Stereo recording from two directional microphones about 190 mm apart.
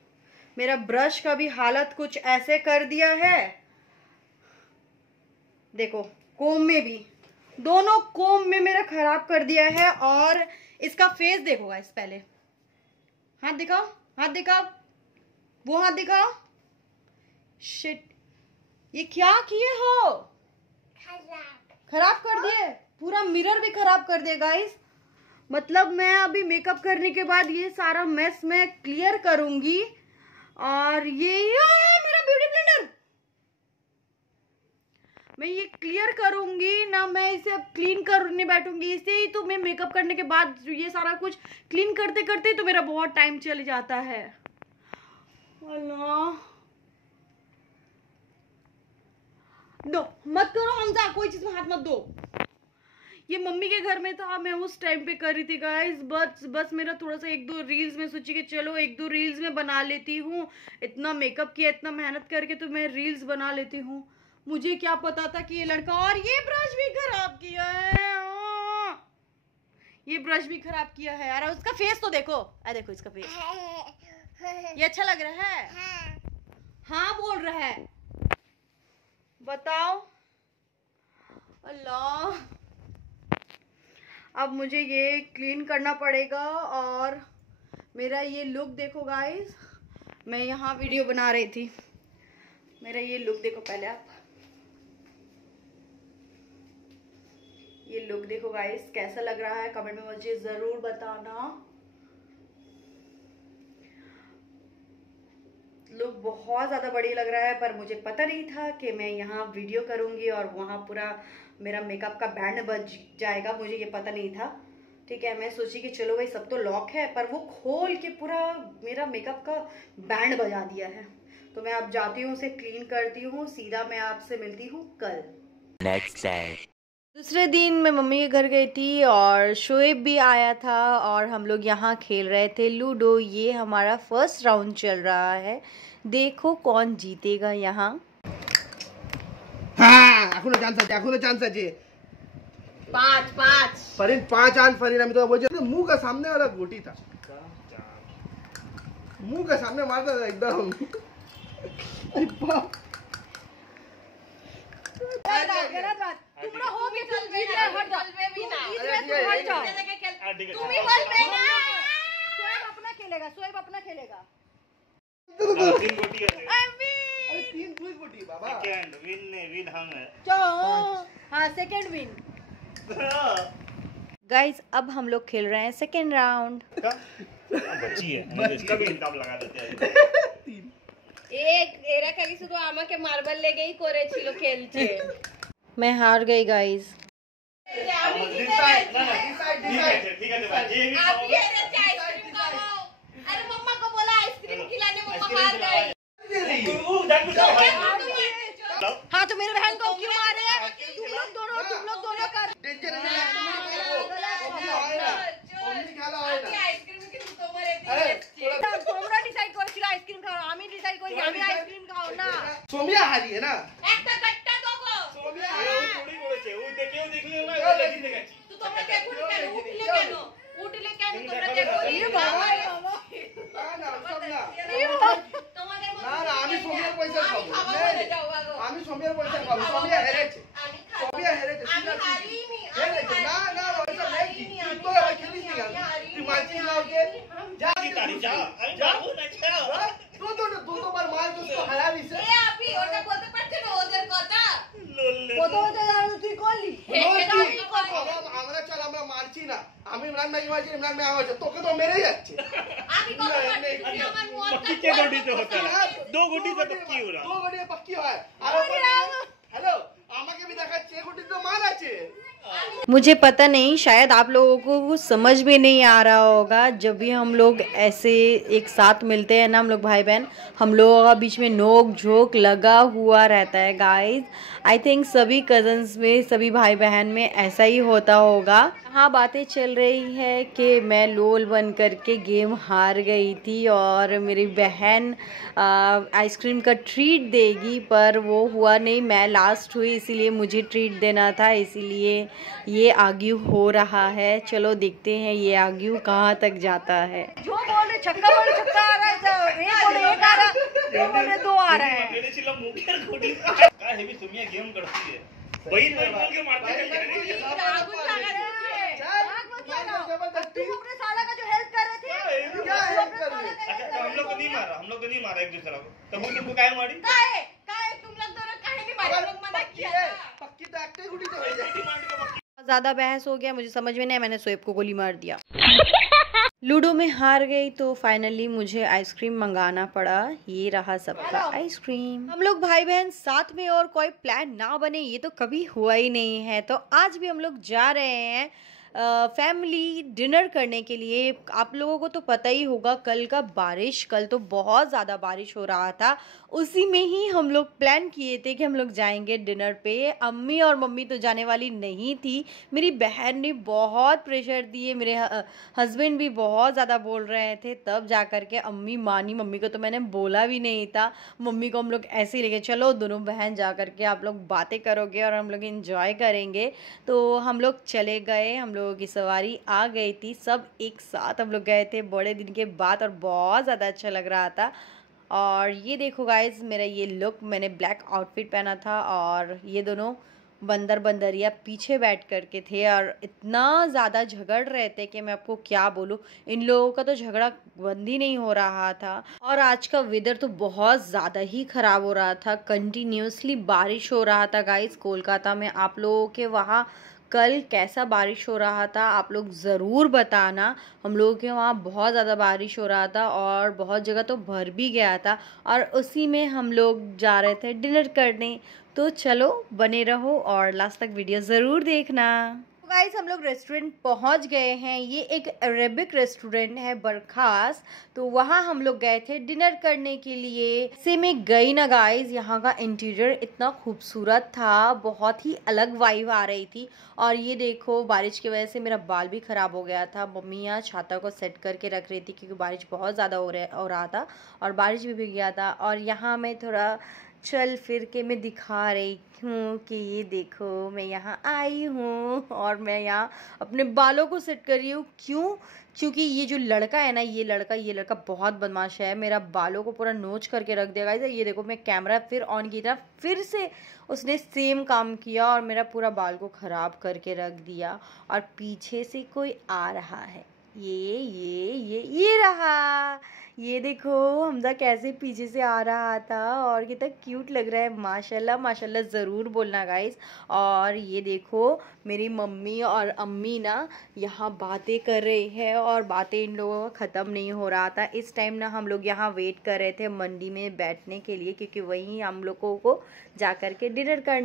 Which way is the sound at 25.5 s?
15° right (ahead or behind).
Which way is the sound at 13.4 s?
50° right (ahead or behind).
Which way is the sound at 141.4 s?
Centre (ahead or behind).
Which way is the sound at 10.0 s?
40° right (ahead or behind).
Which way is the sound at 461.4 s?
15° right (ahead or behind).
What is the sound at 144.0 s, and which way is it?
Speech, 10° left (ahead or behind).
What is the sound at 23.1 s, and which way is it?
A woman's voice, 25° right (ahead or behind).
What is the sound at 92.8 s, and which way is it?
A man's voice, 15° right (ahead or behind).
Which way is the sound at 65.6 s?
60° right (ahead or behind).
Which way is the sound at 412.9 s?
20° right (ahead or behind).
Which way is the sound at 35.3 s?
25° right (ahead or behind).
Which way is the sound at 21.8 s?
25° right (ahead or behind).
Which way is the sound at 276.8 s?
35° right (ahead or behind).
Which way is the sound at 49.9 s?
10° right (ahead or behind).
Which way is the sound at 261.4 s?
20° right (ahead or behind).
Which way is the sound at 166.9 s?
10° left (ahead or behind).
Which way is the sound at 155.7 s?
10° right (ahead or behind).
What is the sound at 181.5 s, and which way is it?
A woman's voice, 40° right (ahead or behind).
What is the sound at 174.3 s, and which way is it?
A woman's voice, 35° right (ahead or behind).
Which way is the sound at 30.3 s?
10° right (ahead or behind).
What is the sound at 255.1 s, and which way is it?
Speech, 50° right (ahead or behind).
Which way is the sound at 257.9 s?
35° right (ahead or behind).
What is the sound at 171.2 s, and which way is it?
A woman's voice, 15° right (ahead or behind).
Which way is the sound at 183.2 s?
5° right (ahead or behind).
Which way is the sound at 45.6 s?
30° right (ahead or behind).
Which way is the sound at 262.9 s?
35° right (ahead or behind).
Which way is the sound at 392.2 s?
25° right (ahead or behind).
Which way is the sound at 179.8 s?
Centre (ahead or behind).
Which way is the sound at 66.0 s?
35° right (ahead or behind).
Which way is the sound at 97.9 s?
15° right (ahead or behind).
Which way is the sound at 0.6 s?
5° right (ahead or behind).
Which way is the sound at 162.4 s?
15° left (ahead or behind).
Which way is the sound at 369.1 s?
30° right (ahead or behind).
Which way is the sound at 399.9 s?
35° right (ahead or behind).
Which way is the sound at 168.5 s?
55° right (ahead or behind).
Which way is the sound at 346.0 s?
30° right (ahead or behind).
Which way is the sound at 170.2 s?
20° left (ahead or behind).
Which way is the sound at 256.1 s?
55° right (ahead or behind).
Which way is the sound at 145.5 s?
15° left (ahead or behind).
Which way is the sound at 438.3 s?
15° right (ahead or behind).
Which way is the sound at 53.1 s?
20° right (ahead or behind).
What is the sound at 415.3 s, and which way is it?
A woman's voice, 20° right (ahead or behind).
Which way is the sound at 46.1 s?
30° right (ahead or behind).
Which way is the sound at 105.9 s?
15° right (ahead or behind).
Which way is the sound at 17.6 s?
45° right (ahead or behind).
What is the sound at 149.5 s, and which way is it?
Speech, 10° left (ahead or behind).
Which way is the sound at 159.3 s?
Centre (ahead or behind).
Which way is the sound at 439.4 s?
10° right (ahead or behind).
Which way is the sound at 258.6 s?
5° left (ahead or behind).